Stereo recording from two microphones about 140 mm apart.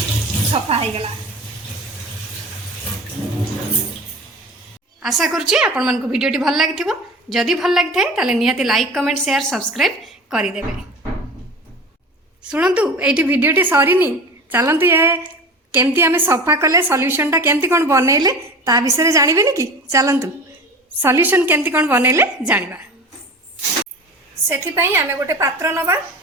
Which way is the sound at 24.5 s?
15° right (ahead or behind).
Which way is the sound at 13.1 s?
10° right (ahead or behind).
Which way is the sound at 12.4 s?
10° right (ahead or behind).